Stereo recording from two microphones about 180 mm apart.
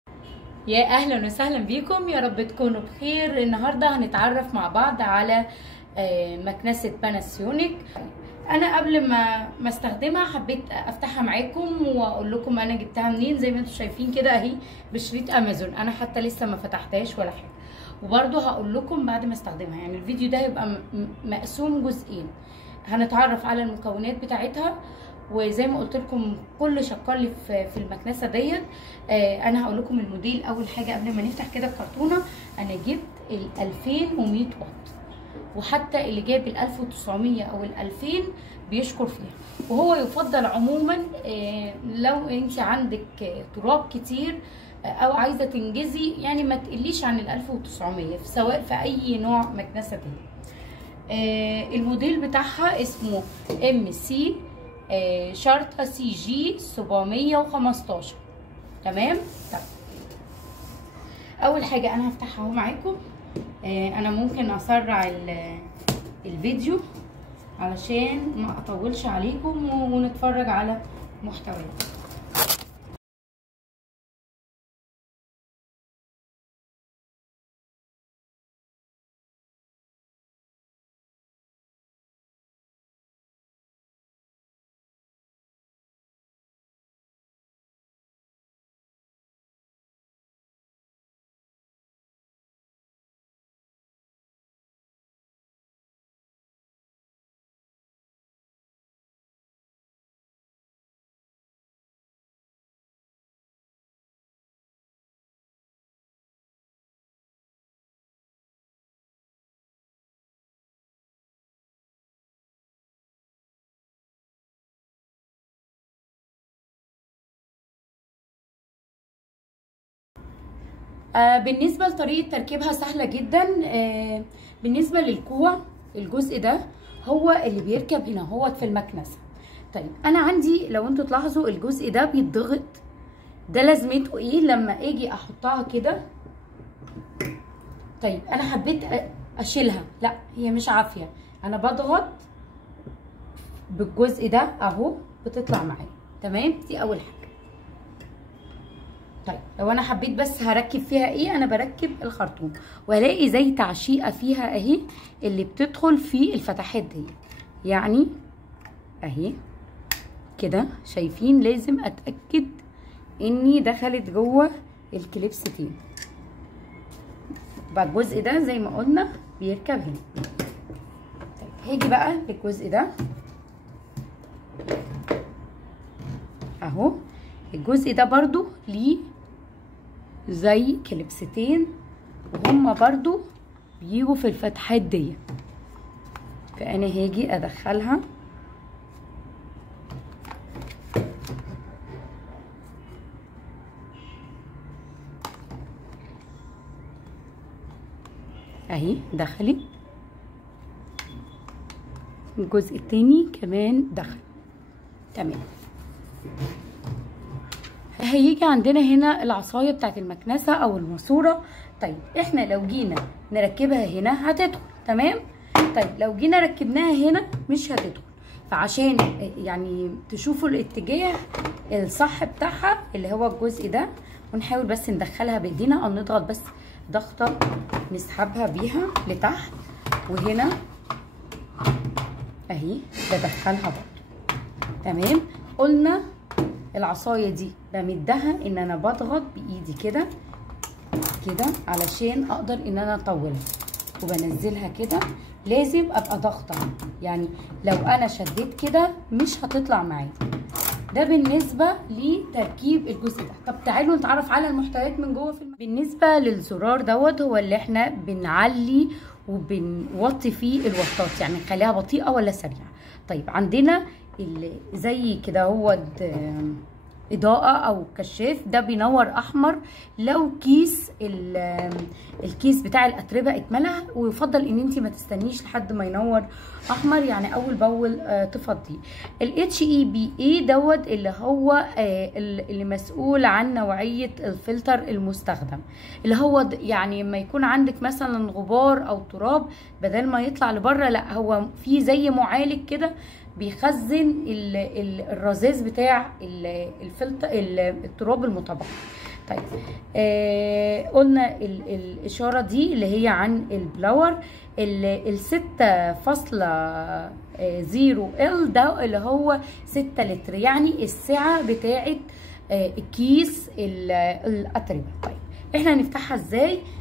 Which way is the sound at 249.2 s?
20° right (ahead or behind).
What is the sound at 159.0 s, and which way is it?
Speech, 5° left (ahead or behind).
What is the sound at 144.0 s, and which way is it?
A woman's voice, 20° right (ahead or behind).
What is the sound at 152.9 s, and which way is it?
A woman's voice, 5° left (ahead or behind).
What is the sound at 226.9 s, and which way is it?
A woman's voice, 10° right (ahead or behind).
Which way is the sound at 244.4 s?
20° right (ahead or behind).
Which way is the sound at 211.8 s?
10° right (ahead or behind).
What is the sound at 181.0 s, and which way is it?
Speech, 5° left (ahead or behind).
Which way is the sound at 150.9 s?
5° right (ahead or behind).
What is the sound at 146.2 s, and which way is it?
A woman's voice, 20° right (ahead or behind).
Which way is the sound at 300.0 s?
5° right (ahead or behind).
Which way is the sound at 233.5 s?
20° right (ahead or behind).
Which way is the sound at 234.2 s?
30° left (ahead or behind).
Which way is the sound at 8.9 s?
35° right (ahead or behind).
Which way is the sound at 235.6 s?
25° right (ahead or behind).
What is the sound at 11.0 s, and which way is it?
A woman's voice, 35° right (ahead or behind).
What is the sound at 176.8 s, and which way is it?
A woman's voice, centre (ahead or behind).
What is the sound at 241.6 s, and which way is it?
Speech, 15° right (ahead or behind).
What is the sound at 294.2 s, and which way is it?
A woman's voice, 5° right (ahead or behind).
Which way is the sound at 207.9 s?
Centre (ahead or behind).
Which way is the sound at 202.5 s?
10° left (ahead or behind).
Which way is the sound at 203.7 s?
10° left (ahead or behind).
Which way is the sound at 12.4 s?
35° right (ahead or behind).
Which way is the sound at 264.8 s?
10° right (ahead or behind).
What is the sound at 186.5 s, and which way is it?
Speech, 5° left (ahead or behind).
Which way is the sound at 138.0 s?
25° right (ahead or behind).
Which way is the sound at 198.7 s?
5° left (ahead or behind).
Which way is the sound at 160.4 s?
5° left (ahead or behind).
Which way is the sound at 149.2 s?
25° right (ahead or behind).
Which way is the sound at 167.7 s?
10° right (ahead or behind).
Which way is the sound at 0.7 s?
30° right (ahead or behind).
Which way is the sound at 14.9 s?
30° right (ahead or behind).